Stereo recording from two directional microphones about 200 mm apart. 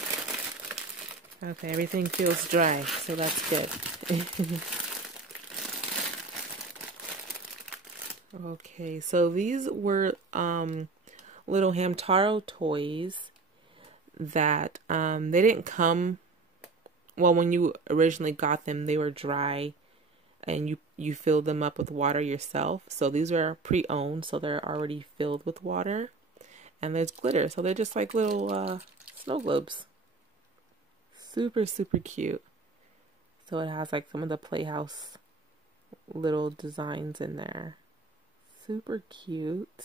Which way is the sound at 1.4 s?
45° right (ahead or behind).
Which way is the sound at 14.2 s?
40° right (ahead or behind).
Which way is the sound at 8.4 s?
40° right (ahead or behind).